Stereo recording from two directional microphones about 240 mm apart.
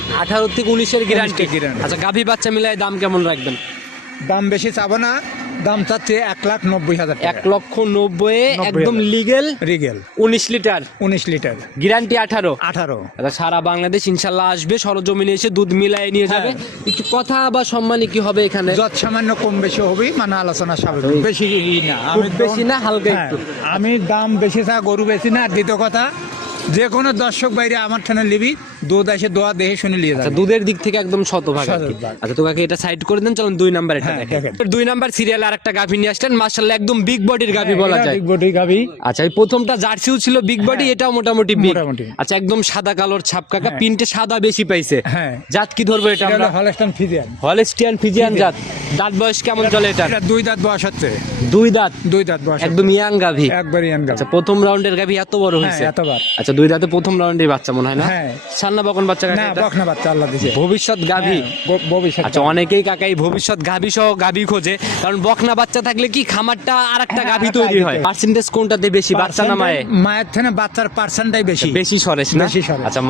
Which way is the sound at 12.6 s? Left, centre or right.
Left.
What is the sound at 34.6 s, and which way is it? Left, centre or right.
Speech, left.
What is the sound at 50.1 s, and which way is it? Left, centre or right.
Speech, left.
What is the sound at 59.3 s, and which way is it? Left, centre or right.
Speech, left.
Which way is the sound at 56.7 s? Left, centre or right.
Left.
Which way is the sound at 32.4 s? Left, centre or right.
Left.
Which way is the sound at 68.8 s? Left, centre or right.
Centre.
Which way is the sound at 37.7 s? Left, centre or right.
Centre.